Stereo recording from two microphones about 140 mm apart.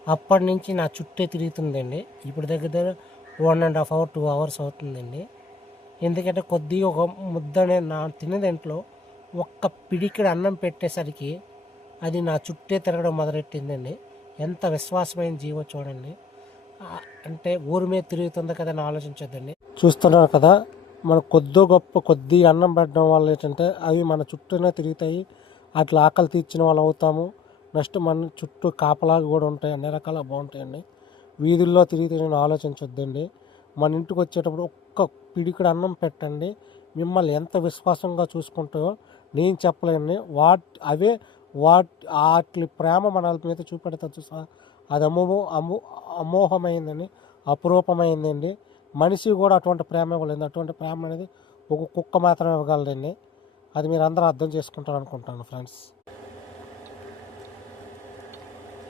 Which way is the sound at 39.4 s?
35° left (ahead or behind).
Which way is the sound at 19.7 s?
35° left (ahead or behind).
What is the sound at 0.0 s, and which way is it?
Speech, 10° left (ahead or behind).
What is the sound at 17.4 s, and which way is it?
Speech, 5° left (ahead or behind).